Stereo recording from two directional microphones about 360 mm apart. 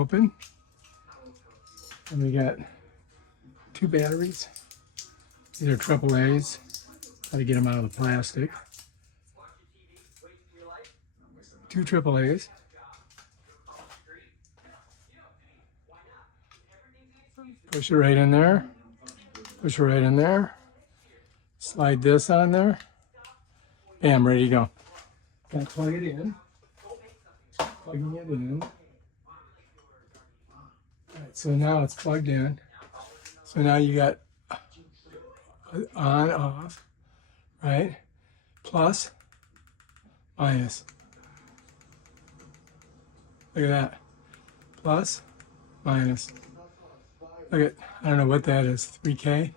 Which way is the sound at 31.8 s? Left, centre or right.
Left.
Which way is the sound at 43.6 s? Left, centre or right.
Left.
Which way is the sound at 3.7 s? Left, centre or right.
Left.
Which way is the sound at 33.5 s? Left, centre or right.
Centre.